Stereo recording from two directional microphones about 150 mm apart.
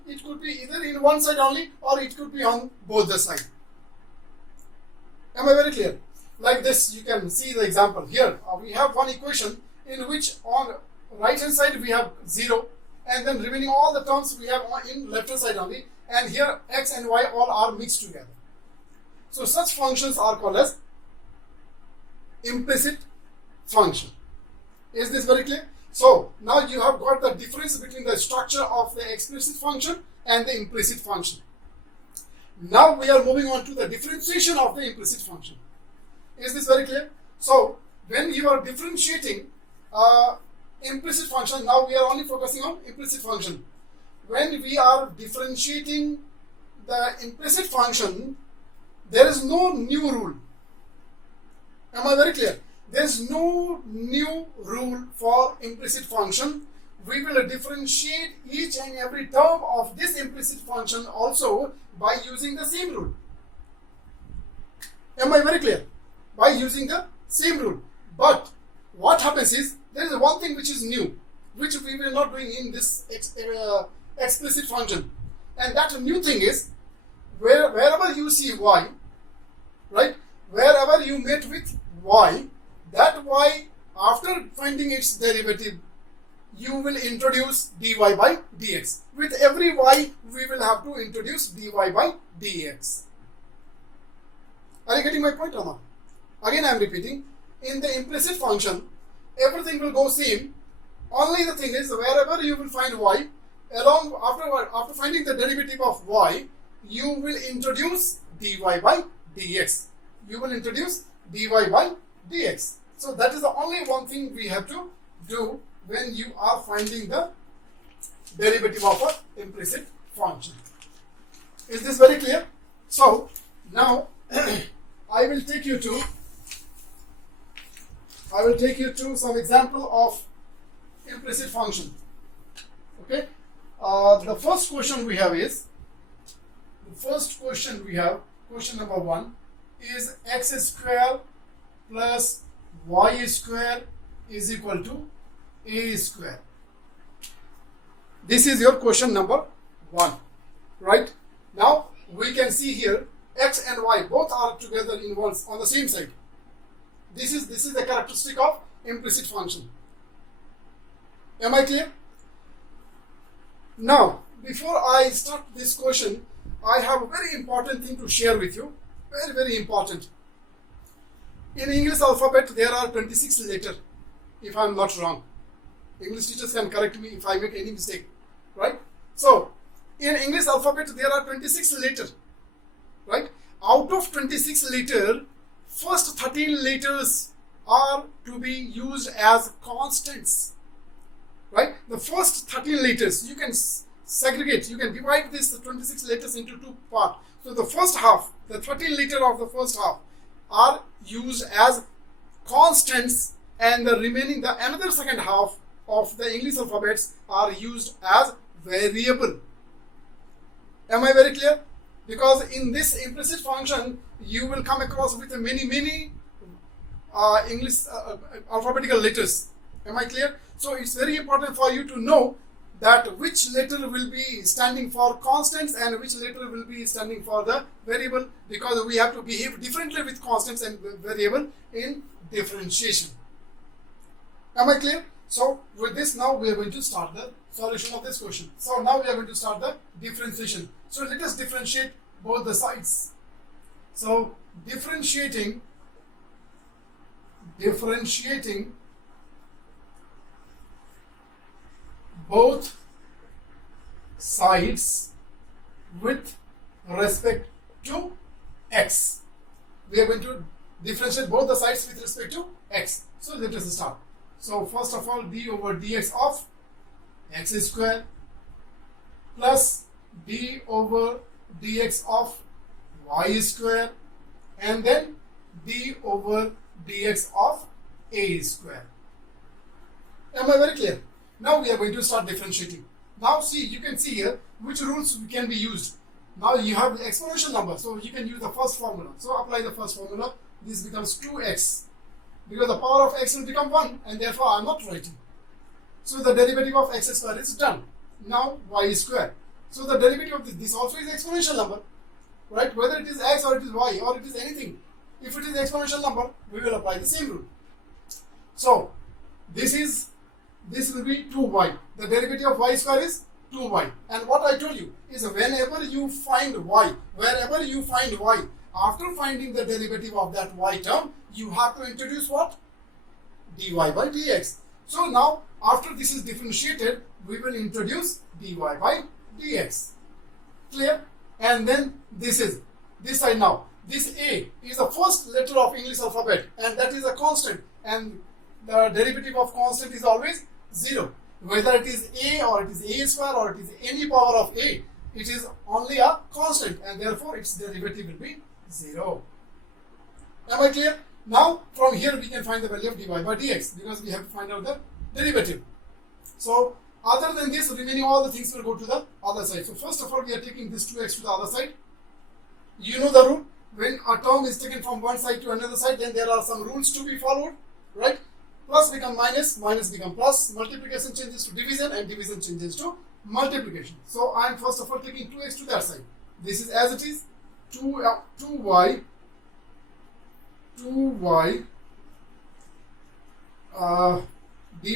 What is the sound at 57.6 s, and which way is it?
A woman's voice, 20° right (ahead or behind).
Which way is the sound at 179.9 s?
15° right (ahead or behind).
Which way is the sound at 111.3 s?
30° right (ahead or behind).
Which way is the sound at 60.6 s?
25° right (ahead or behind).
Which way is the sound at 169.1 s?
20° right (ahead or behind).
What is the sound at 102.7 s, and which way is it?
Speech, 25° right (ahead or behind).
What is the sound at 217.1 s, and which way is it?
A man's voice, centre (ahead or behind).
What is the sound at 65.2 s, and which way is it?
A woman's voice, 15° right (ahead or behind).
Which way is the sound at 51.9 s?
25° right (ahead or behind).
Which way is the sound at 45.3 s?
25° right (ahead or behind).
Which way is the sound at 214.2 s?
10° right (ahead or behind).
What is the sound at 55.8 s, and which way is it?
Speech, 20° right (ahead or behind).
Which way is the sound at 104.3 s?
20° right (ahead or behind).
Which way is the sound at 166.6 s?
20° right (ahead or behind).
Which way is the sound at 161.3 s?
35° right (ahead or behind).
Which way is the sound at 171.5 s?
10° right (ahead or behind).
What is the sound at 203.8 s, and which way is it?
A man's voice, centre (ahead or behind).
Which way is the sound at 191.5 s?
Centre (ahead or behind).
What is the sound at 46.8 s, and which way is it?
Speech, 25° right (ahead or behind).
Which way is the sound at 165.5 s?
35° right (ahead or behind).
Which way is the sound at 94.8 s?
25° right (ahead or behind).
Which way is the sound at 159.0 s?
35° right (ahead or behind).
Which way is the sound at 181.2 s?
Centre (ahead or behind).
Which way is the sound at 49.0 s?
25° right (ahead or behind).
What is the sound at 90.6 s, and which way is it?
Speech, 20° right (ahead or behind).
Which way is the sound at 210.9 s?
Centre (ahead or behind).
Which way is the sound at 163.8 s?
15° right (ahead or behind).